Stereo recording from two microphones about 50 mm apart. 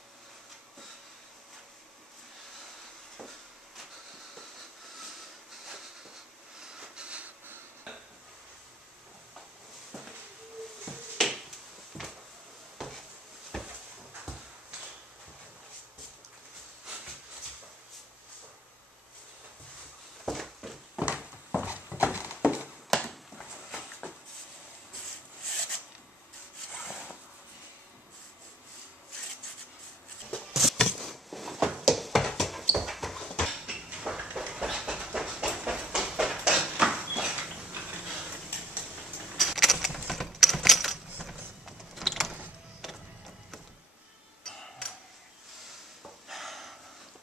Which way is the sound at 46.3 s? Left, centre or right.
Centre.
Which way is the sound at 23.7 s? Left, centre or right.
Centre.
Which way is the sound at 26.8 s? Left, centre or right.
Centre.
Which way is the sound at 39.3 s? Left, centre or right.
Centre.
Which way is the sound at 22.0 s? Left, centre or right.
Right.